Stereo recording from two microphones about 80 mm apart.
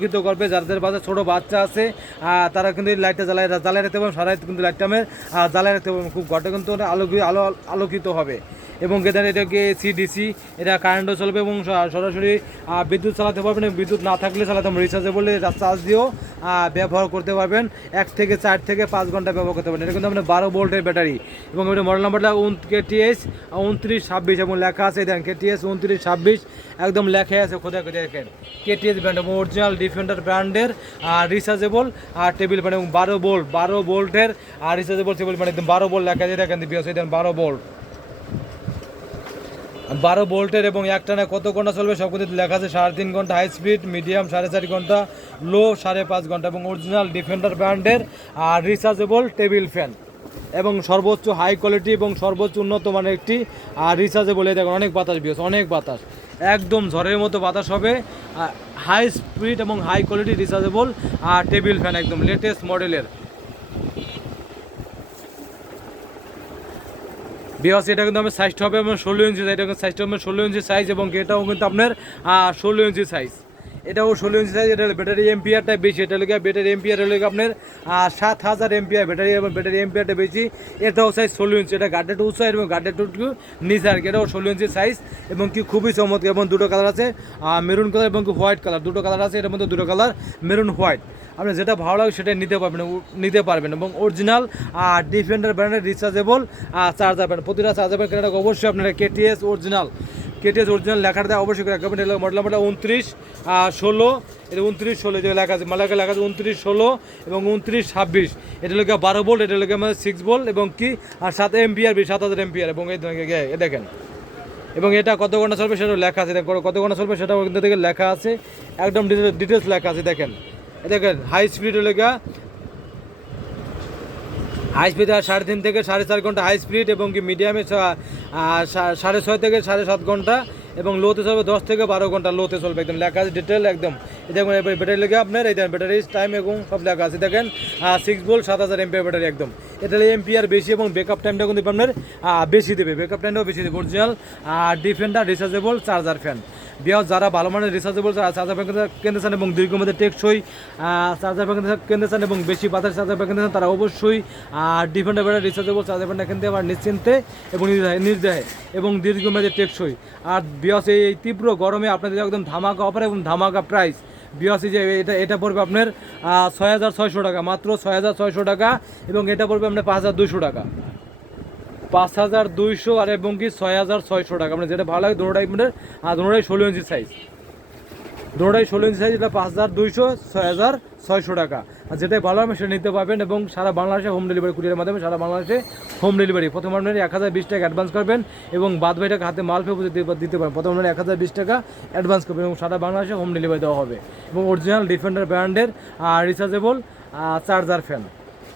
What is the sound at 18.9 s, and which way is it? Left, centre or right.
Speech, right.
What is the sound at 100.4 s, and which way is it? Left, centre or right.
Speech, right.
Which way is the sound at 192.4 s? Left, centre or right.
Right.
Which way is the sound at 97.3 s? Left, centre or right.
Left.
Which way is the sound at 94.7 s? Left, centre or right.
Right.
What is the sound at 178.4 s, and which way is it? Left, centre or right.
Speech, right.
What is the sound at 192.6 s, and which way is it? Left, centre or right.
Speech, centre.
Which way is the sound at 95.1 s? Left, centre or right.
Right.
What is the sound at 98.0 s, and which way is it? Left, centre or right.
Speech, left.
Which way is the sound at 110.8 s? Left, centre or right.
Right.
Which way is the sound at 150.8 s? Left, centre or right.
Centre.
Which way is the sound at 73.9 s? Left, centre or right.
Right.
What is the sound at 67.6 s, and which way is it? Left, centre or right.
Speech, right.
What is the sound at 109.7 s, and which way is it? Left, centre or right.
Speech, centre.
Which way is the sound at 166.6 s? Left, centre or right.
Centre.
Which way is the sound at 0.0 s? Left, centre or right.
Centre.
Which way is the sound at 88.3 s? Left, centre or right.
Right.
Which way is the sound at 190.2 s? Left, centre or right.
Right.